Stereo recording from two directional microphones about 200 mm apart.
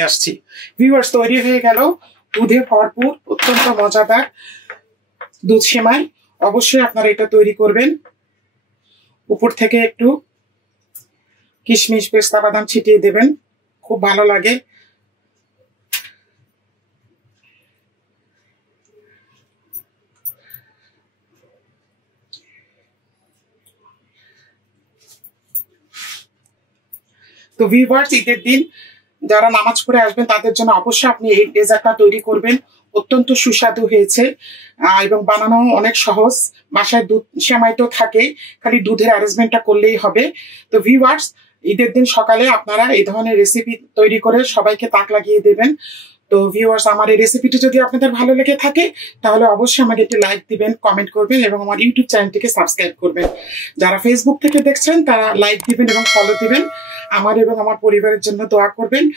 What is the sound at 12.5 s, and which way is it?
Speech, 35° right (ahead or behind).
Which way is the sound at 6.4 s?
35° right (ahead or behind).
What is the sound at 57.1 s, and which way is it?
Speech, 35° right (ahead or behind).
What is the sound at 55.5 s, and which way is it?
Speech, centre (ahead or behind).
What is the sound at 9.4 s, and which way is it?
Speech, 35° right (ahead or behind).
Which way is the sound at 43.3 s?
35° right (ahead or behind).